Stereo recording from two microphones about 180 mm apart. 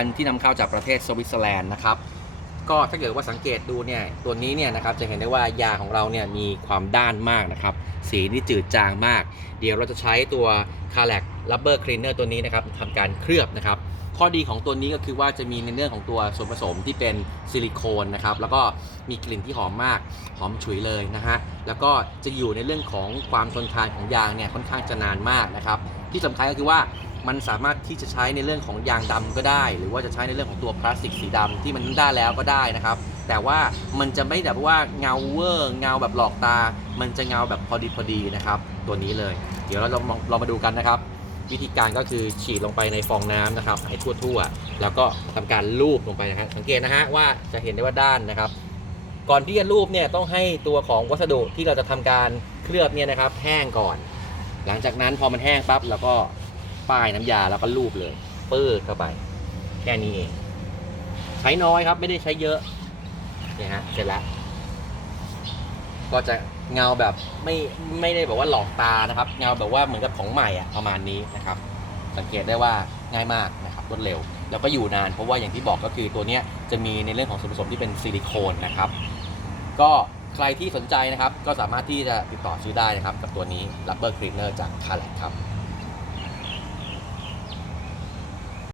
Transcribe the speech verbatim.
ที่นำเข้าจากประเทศสวิตเซอร์แลนด์นะครับก็ถ้าเกิดว่าสังเกตดูเนี่ยตัวนี้เนี่ยนะครับจะเห็นได้ว่ายางของเราเนี่ยมีความด้านมากนะครับสีนี่จืดจางมากเดี๋ยวเราจะใช้ตัว Kalex Rubber Cleaner ตัวนี้นะครับทำการเคลือบนะครับข้อดีของตัวนี้ก็คือว่าจะมีในเรื่องของตัวส่วนผสมที่เป็นซิลิโคนนะครับแล้วก็มีกลิ่นที่หอมมากหอมฉุยเลยนะฮะแล้วก็จะอยู่ในเรื่องของความทนทานของยางเนี่ยค่อนข้างจะนานมากนะครับที่สำคัญก็คือว่ามันสามารถที่จะใช้ในเรื่องของยางดำก็ได้หรือว่าจะใช้ในเรื่องของตัวพลาสติกสีดำที่มันได้แล้วก็ได้นะครับแต่ว่ามันจะไม่แบบว่าเงาเวอร์เงาแบบหลอกตามันจะเงาแบบพอดีพอดีนะครับตัวนี้เลยเดี๋ยวเราลองเรามาดูกันนะครับวิธีการก็คือฉีดลงไปในฟองน้ำนะครับให้ทั่วๆแล้วก็ทำการลูบลงไปนะครับสังเกตนะฮะว่าจะเห็นได้ว่าด้านนะครับก่อนที่จะลูบเนี่ยต้องให้ตัวของวัสดุที่เราจะทำการเคลือบเนี่ยนะครับแห้งก่อนหลังจากนั้นพอมันแห้งปั๊บแล้วก็ป้ายน้ำยาแล้วก็ลูบเลยปื้ดเข้าไปแค่นี้เองใช้น้อยครับไม่ได้ใช้เยอะเนี่ยฮะเสร็จแล้วก็จะเงาแบบไม่ไม่ได้แบบว่าหลอกตานะครับเงาแบบว่าเหมือนกับของใหม่อะประมาณนี้นะครับสังเกตได้ว่าง่ายมากนะครับรวดเร็วแล้วก็อยู่นานเพราะว่าอย่างที่บอกก็คือตัวนี้จะมีในเรื่องของส่วนผสมที่เป็นซิลิโคนนะครับก็ใครที่สนใจนะครับก็สามารถที่จะติดต่อซื้อได้นะครับกับตัวนี้ Rubber Cleaner จาก Kalex ครับ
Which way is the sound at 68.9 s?
30° left (ahead or behind).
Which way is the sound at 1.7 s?
25° left (ahead or behind).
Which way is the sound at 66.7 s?
20° left (ahead or behind).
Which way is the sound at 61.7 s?
35° left (ahead or behind).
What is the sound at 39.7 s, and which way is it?
Speech, 15° left (ahead or behind).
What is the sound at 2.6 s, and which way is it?
Speech, 15° left (ahead or behind).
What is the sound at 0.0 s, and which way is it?
Speech, 55° left (ahead or behind).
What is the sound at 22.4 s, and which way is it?
Speech, 20° left (ahead or behind).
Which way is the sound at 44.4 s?
35° left (ahead or behind).